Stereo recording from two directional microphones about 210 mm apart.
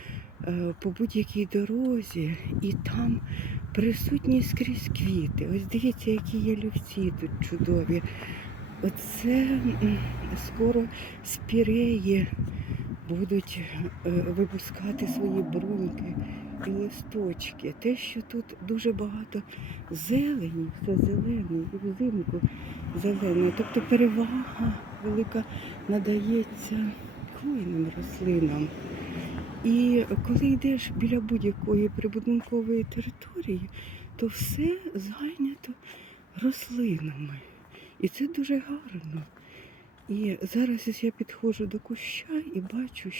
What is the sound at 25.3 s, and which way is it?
Speech, 30° right (ahead or behind).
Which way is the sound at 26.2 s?
55° right (ahead or behind).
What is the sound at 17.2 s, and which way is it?
Speech, 45° right (ahead or behind).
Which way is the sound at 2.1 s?
45° right (ahead or behind).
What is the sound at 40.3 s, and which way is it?
Speech, 40° right (ahead or behind).